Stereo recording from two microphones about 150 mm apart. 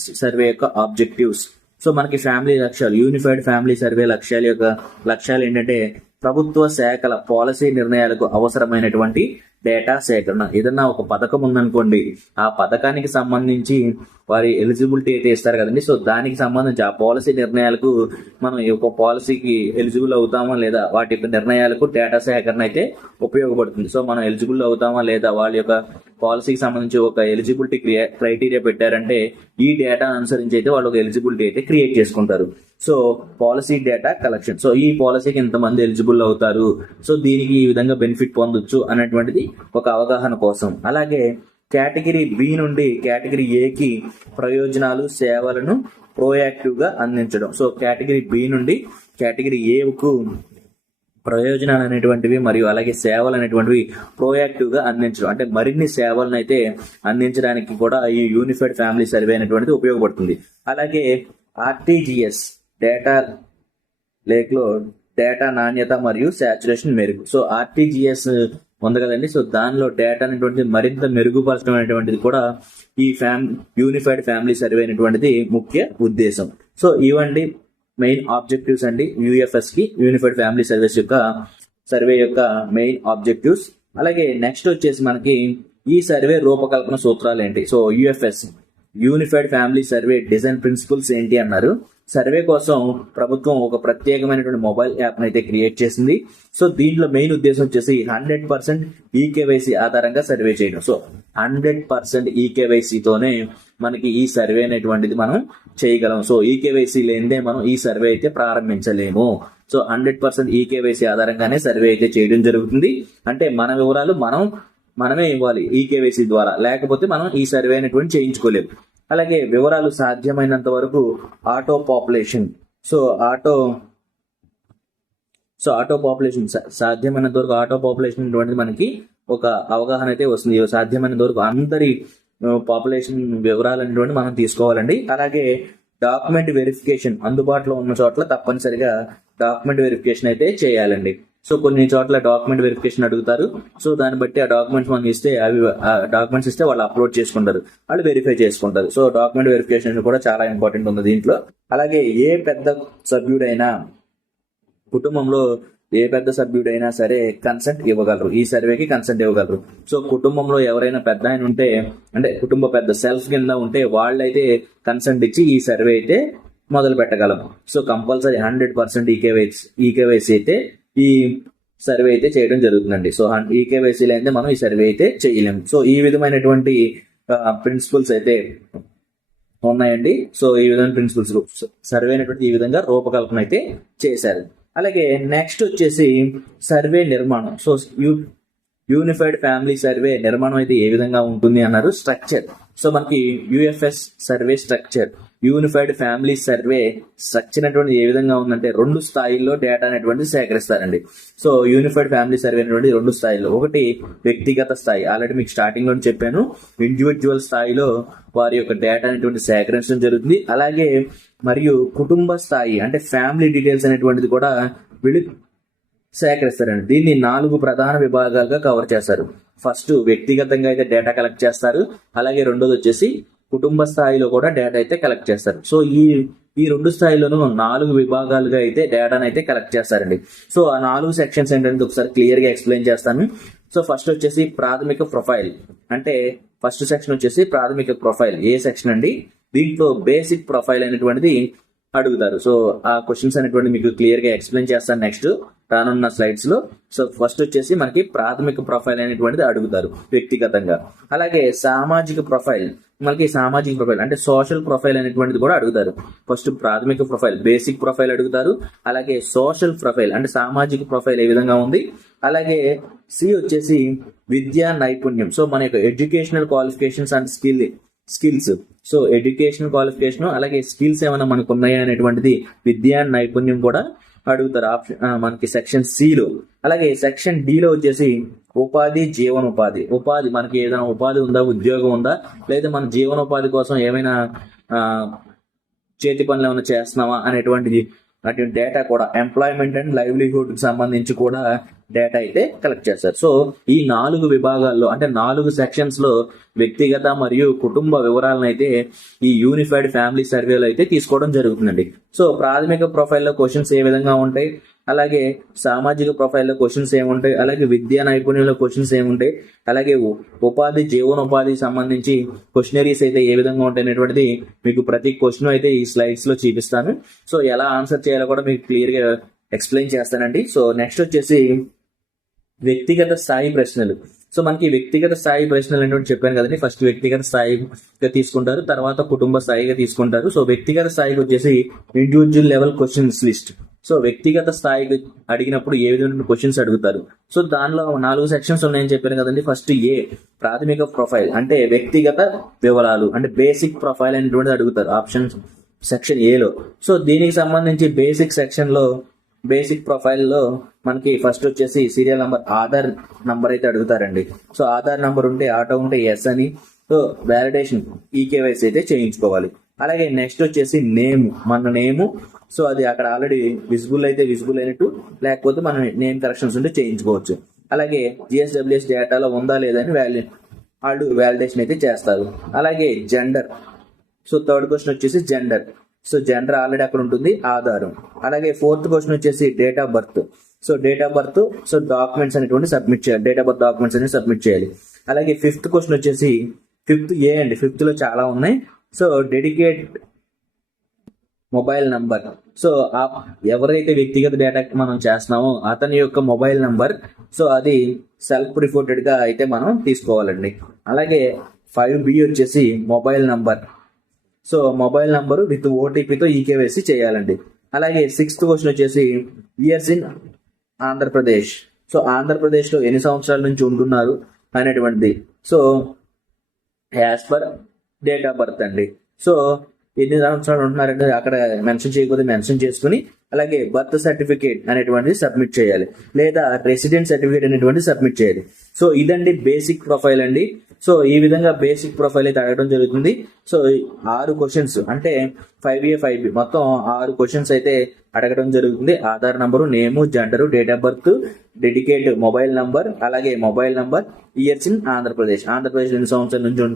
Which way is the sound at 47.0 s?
20° right (ahead or behind).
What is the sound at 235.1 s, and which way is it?
Speech, 20° right (ahead or behind).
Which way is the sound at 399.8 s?
20° right (ahead or behind).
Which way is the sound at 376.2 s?
20° right (ahead or behind).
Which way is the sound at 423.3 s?
20° right (ahead or behind).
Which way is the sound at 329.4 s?
15° right (ahead or behind).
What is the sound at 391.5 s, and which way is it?
A man's voice, 20° right (ahead or behind).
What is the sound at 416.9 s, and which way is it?
Speech, 20° right (ahead or behind).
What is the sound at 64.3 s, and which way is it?
Speech, 20° right (ahead or behind).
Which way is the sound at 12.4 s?
10° right (ahead or behind).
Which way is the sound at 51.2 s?
15° right (ahead or behind).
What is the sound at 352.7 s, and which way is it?
Speech, 20° right (ahead or behind).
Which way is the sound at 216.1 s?
15° right (ahead or behind).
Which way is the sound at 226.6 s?
20° right (ahead or behind).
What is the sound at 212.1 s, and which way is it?
Speech, 25° right (ahead or behind).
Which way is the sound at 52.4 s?
15° right (ahead or behind).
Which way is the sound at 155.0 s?
20° right (ahead or behind).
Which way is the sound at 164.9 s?
20° right (ahead or behind).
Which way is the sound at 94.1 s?
25° right (ahead or behind).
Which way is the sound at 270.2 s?
10° right (ahead or behind).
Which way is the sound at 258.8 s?
15° right (ahead or behind).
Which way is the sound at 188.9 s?
25° right (ahead or behind).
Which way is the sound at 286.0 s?
15° right (ahead or behind).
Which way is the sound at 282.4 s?
20° right (ahead or behind).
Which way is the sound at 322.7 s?
20° right (ahead or behind).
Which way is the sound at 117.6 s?
20° right (ahead or behind).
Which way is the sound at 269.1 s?
20° right (ahead or behind).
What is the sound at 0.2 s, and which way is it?
Speech, 20° right (ahead or behind).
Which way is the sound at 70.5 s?
15° right (ahead or behind).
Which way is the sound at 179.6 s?
25° right (ahead or behind).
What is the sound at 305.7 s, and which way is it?
Speech, 20° right (ahead or behind).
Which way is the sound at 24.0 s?
10° right (ahead or behind).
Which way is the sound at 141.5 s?
20° right (ahead or behind).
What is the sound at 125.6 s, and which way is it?
Speech, 20° right (ahead or behind).